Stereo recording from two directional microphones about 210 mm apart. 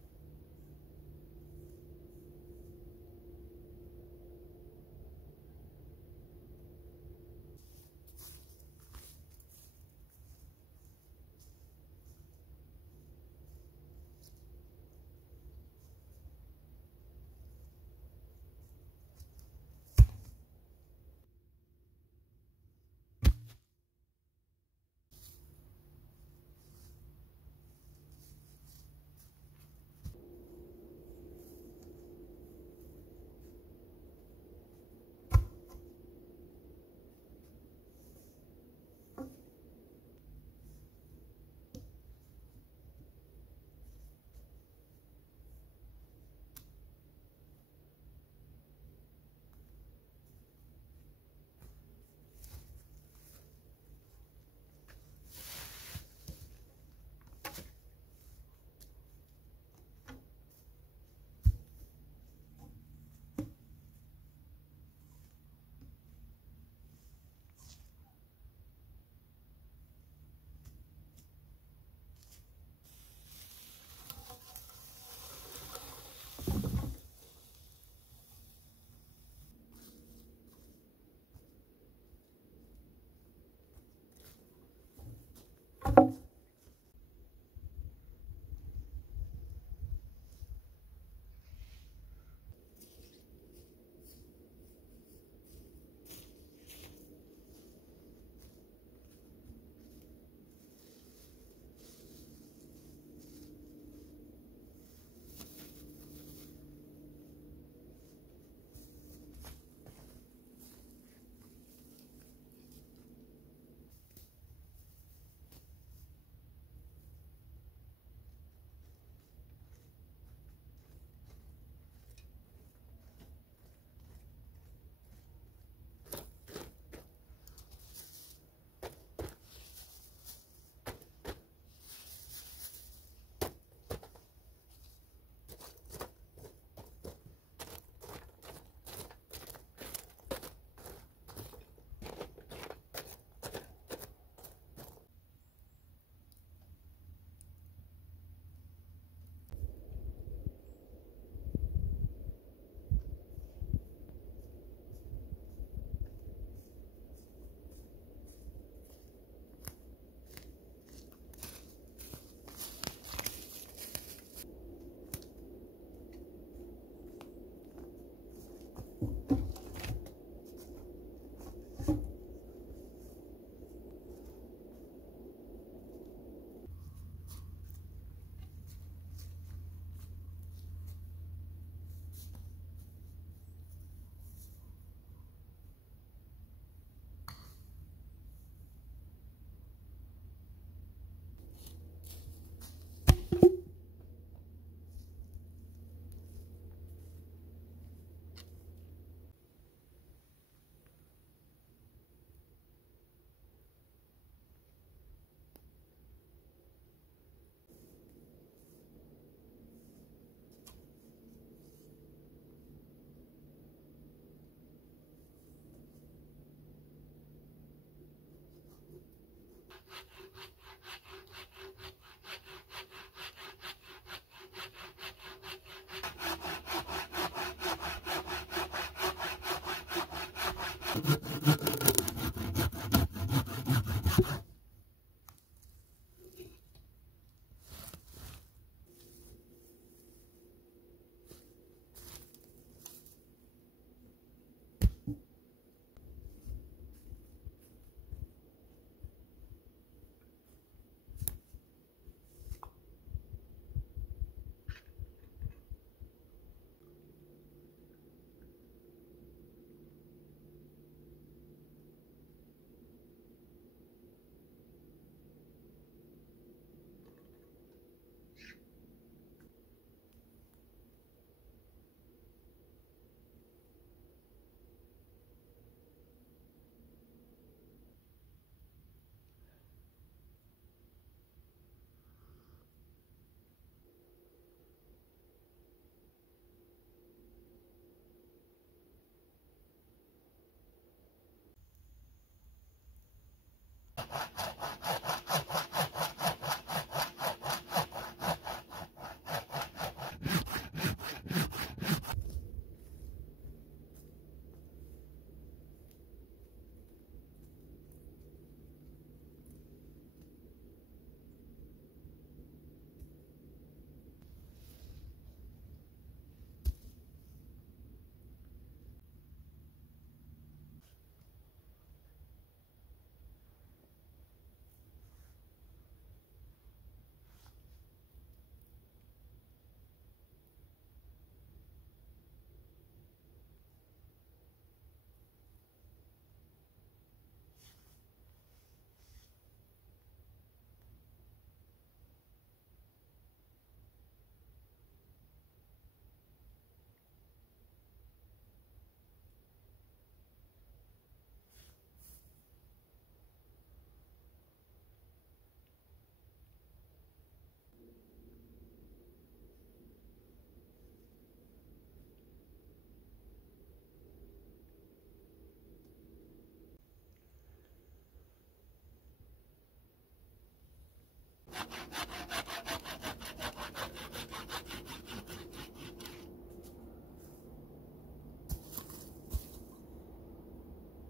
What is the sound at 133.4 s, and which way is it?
Chop, centre (ahead or behind).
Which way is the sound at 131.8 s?
20° left (ahead or behind).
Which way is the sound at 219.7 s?
5° right (ahead or behind).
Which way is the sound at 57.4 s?
Centre (ahead or behind).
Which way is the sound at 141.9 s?
Centre (ahead or behind).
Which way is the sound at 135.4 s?
Centre (ahead or behind).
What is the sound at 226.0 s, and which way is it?
Sawing, 10° left (ahead or behind).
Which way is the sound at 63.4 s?
Centre (ahead or behind).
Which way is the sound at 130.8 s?
5° right (ahead or behind).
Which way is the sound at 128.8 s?
Centre (ahead or behind).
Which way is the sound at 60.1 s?
Centre (ahead or behind).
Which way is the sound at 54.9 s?
Centre (ahead or behind).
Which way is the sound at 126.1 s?
5° right (ahead or behind).